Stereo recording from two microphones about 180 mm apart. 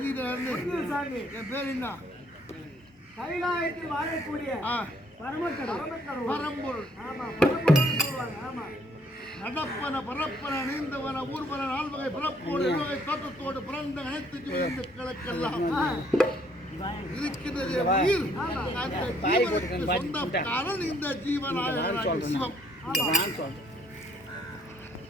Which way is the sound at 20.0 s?
10° left (ahead or behind).